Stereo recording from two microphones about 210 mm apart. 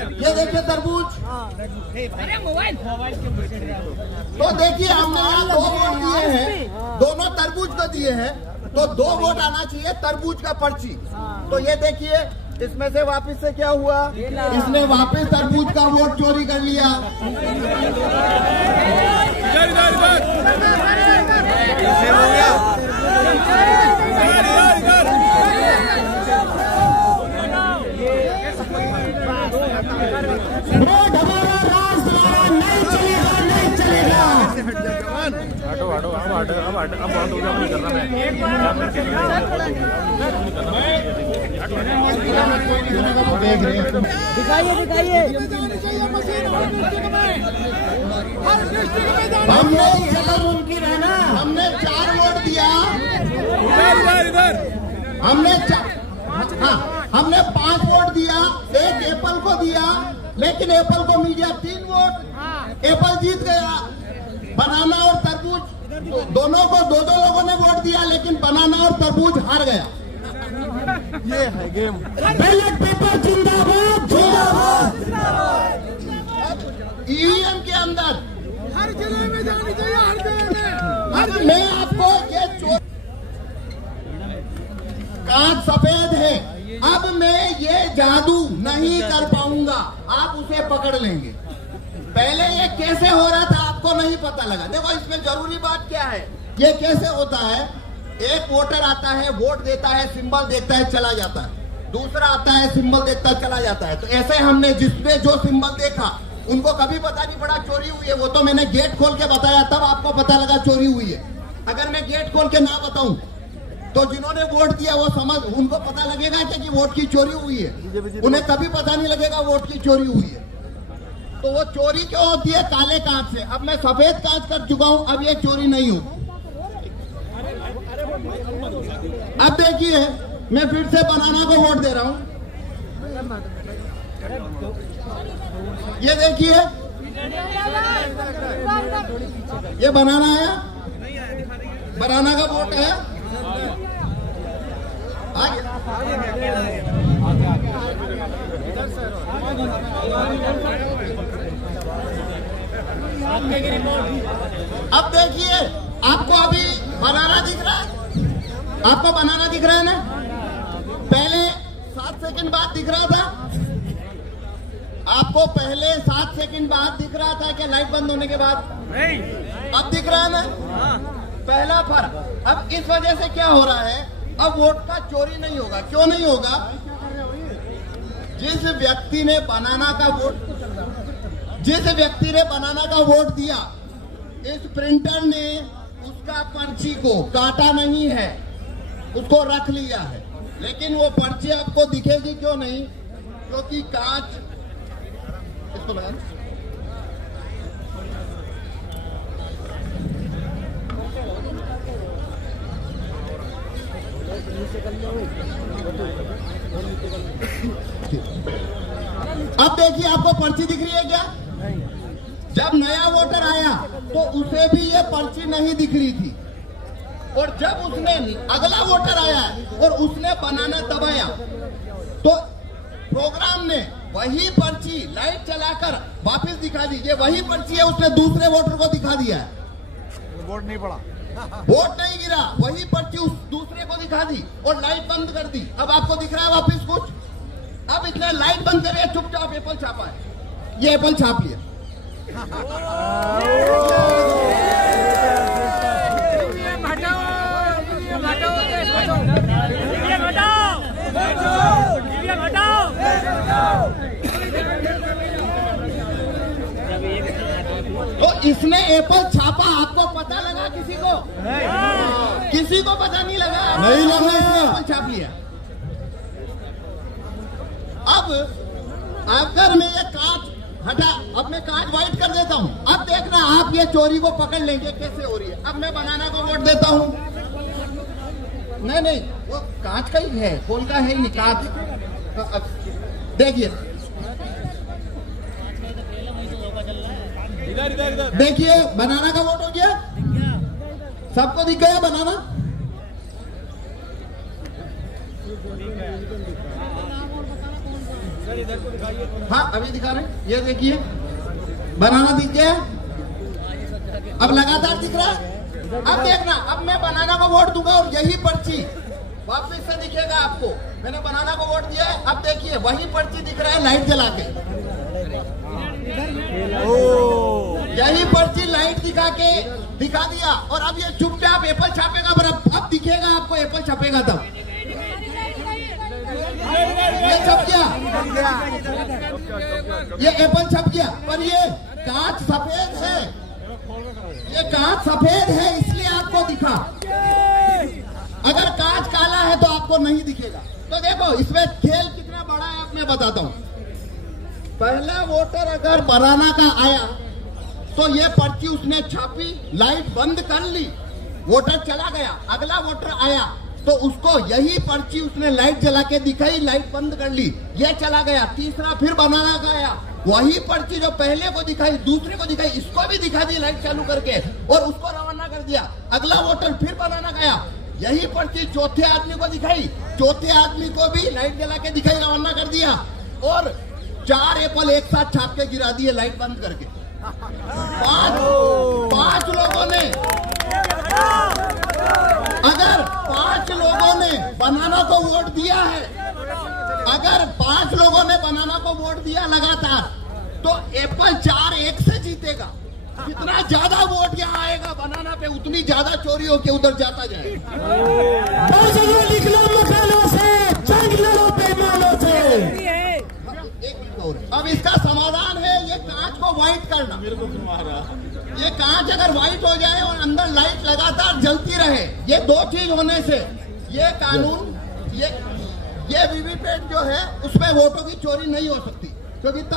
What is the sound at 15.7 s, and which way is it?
Speech, 65° left (ahead or behind).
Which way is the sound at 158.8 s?
60° left (ahead or behind).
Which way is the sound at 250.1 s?
5° right (ahead or behind).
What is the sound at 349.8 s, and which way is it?
A man's voice, 60° left (ahead or behind).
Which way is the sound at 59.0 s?
55° left (ahead or behind).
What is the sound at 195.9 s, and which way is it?
Speech, 60° left (ahead or behind).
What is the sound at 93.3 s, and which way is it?
Music, 60° left (ahead or behind).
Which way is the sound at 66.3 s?
55° left (ahead or behind).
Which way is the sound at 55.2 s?
55° left (ahead or behind).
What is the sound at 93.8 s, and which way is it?
A man's voice, 65° left (ahead or behind).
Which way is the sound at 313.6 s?
60° left (ahead or behind).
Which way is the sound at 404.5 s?
65° left (ahead or behind).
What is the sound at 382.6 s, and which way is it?
Chatter, 65° left (ahead or behind).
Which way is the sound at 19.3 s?
55° right (ahead or behind).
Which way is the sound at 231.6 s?
65° left (ahead or behind).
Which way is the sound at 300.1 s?
60° left (ahead or behind).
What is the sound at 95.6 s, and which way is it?
A woman's voice, 5° left (ahead or behind).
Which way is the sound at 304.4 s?
60° left (ahead or behind).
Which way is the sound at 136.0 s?
65° left (ahead or behind).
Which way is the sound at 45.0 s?
20° left (ahead or behind).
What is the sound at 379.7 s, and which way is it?
A man's voice, 60° left (ahead or behind).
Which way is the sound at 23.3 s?
50° right (ahead or behind).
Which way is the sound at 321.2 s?
65° left (ahead or behind).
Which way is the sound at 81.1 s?
50° right (ahead or behind).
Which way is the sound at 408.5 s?
65° left (ahead or behind).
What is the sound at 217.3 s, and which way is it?
A man's voice, 60° left (ahead or behind).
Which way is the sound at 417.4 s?
65° left (ahead or behind).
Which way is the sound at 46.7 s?
35° right (ahead or behind).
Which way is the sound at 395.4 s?
60° left (ahead or behind).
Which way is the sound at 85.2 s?
60° left (ahead or behind).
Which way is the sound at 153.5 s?
45° right (ahead or behind).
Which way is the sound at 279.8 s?
55° left (ahead or behind).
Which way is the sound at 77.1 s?
60° left (ahead or behind).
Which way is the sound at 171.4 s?
65° left (ahead or behind).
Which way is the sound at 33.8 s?
60° left (ahead or behind).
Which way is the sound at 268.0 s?
60° left (ahead or behind).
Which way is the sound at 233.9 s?
65° left (ahead or behind).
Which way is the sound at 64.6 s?
60° left (ahead or behind).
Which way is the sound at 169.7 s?
65° left (ahead or behind).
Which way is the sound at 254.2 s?
30° right (ahead or behind).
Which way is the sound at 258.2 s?
60° left (ahead or behind).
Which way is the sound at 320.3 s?
15° left (ahead or behind).